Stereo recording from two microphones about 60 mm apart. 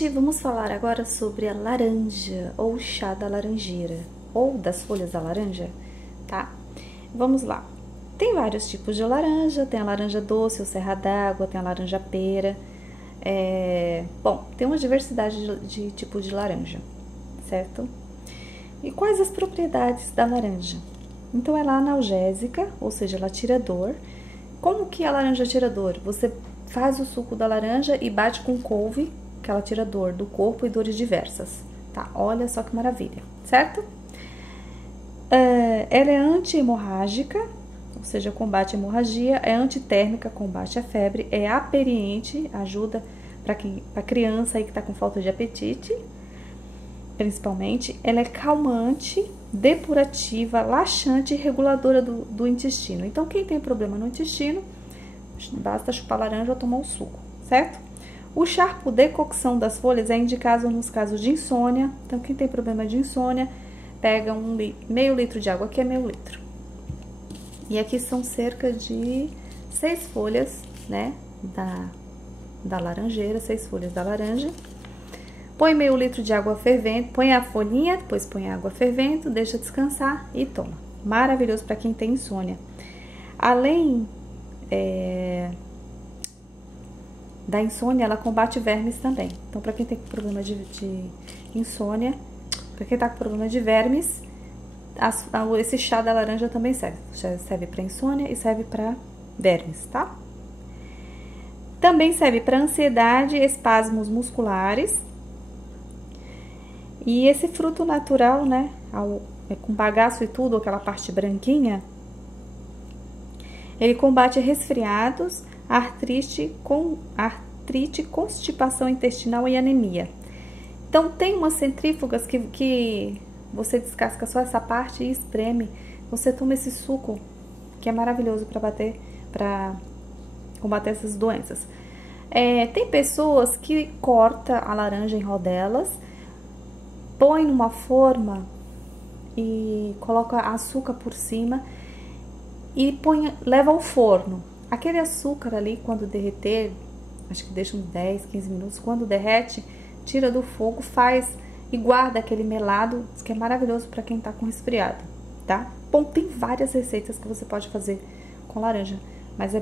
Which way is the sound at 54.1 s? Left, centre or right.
Right.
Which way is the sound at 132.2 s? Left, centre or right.
Right.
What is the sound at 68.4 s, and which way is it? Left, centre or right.
Speech, right.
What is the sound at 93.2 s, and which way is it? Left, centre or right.
Speech, centre.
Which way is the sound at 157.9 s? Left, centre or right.
Right.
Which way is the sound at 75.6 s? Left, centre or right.
Right.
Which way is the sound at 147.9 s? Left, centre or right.
Right.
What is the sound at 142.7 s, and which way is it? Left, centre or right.
A woman's voice, right.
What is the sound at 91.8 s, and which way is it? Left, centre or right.
Speech, right.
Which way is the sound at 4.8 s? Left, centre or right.
Right.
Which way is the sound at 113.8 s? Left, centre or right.
Right.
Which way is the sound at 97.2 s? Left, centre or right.
Centre.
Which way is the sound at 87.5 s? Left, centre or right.
Right.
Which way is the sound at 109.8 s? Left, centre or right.
Right.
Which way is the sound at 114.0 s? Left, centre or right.
Right.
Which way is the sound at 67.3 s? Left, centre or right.
Right.